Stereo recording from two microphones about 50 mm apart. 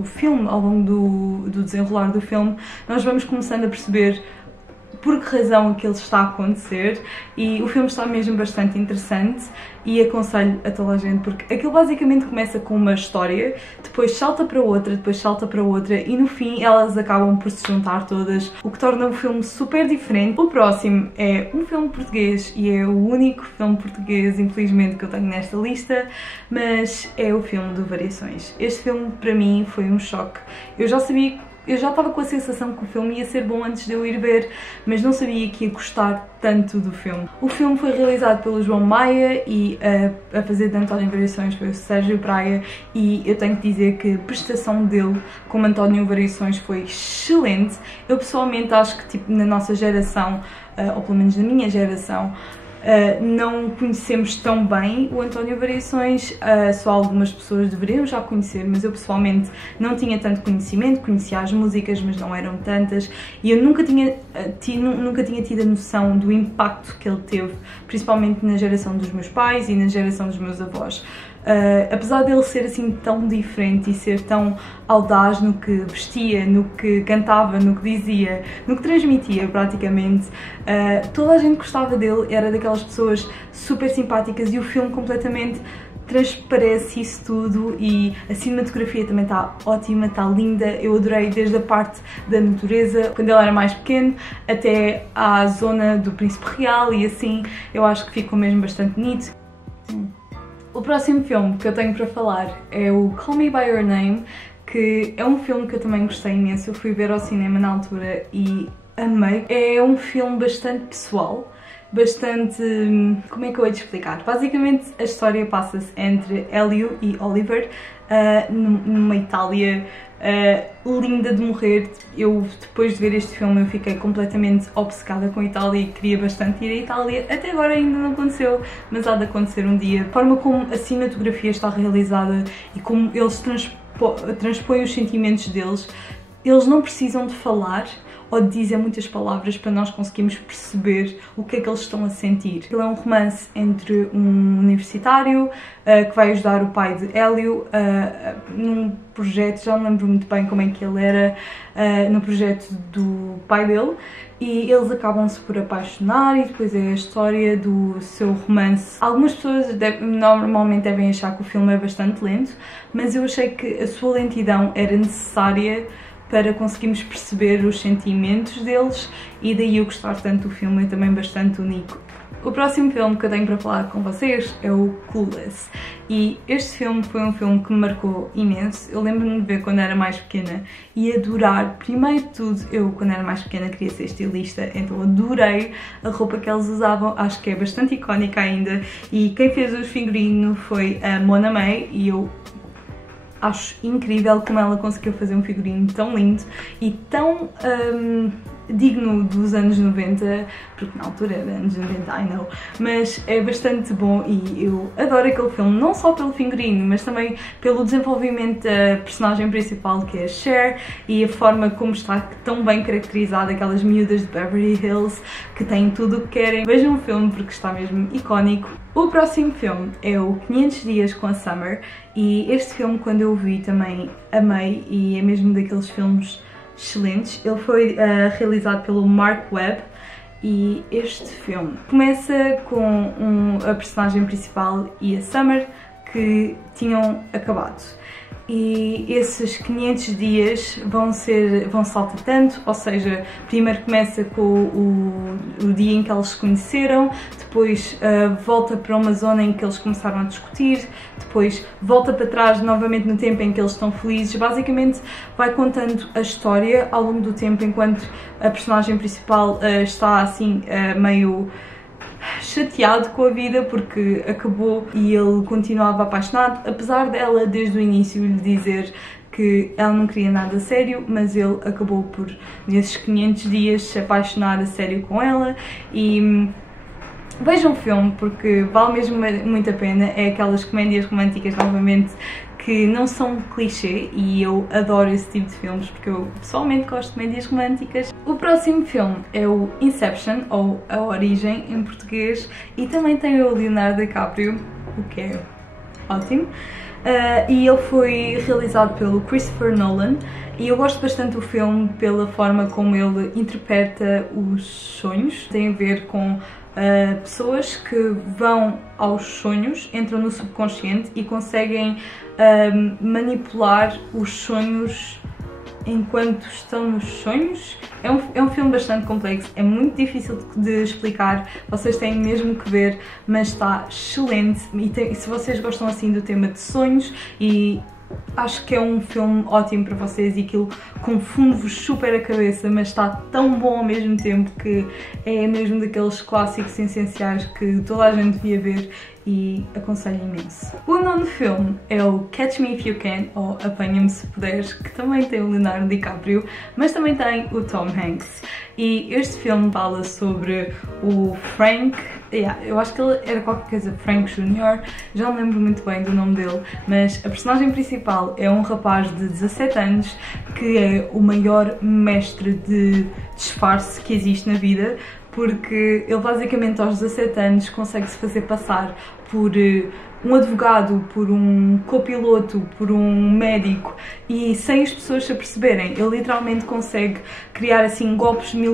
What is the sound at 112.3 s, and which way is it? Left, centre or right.
Speech, centre.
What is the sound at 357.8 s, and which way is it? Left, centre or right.
Speech, centre.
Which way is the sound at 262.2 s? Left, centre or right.
Centre.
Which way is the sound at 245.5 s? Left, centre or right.
Centre.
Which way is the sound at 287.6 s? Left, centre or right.
Centre.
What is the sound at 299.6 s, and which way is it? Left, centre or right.
Speech, centre.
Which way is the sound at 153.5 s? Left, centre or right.
Centre.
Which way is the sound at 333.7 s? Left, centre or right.
Centre.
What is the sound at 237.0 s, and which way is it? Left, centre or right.
Speech, centre.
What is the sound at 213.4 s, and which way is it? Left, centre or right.
A woman's voice, centre.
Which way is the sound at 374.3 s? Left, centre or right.
Centre.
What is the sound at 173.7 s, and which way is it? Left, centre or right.
Speech, centre.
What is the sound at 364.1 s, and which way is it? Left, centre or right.
Speech, centre.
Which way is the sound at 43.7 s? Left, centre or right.
Centre.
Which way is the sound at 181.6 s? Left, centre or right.
Centre.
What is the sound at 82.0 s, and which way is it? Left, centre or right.
A woman's voice, centre.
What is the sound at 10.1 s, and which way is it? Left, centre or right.
Speech, centre.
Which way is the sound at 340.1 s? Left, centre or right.
Centre.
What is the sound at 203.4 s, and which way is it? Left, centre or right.
A woman's voice, centre.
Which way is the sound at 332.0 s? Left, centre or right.
Centre.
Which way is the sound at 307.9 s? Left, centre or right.
Centre.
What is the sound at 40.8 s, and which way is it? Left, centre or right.
A woman's voice, left.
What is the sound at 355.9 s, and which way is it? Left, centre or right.
Speech, left.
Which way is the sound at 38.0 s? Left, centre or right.
Left.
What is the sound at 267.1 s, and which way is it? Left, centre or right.
Speech, centre.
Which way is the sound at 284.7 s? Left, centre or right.
Centre.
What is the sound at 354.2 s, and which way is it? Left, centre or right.
Speech, centre.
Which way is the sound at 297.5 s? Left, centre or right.
Centre.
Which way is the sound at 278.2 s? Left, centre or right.
Centre.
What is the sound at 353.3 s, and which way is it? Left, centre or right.
Speech, centre.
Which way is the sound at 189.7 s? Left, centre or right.
Centre.